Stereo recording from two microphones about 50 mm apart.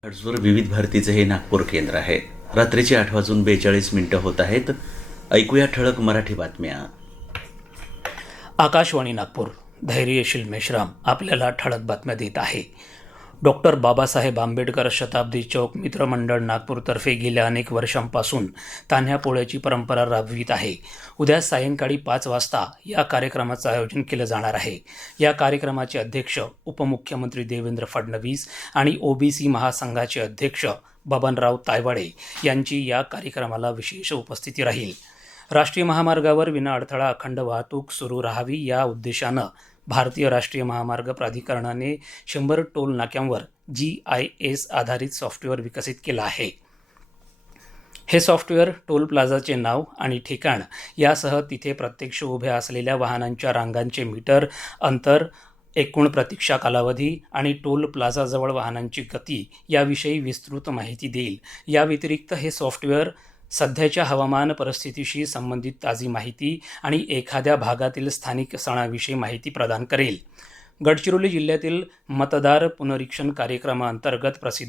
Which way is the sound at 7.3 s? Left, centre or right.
Right.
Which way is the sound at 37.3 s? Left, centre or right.
Centre.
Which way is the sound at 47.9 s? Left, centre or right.
Centre.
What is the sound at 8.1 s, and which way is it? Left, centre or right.
Speech, centre.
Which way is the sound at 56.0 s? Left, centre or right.
Centre.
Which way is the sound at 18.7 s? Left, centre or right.
Centre.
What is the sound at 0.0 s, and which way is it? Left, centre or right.
Speech, centre.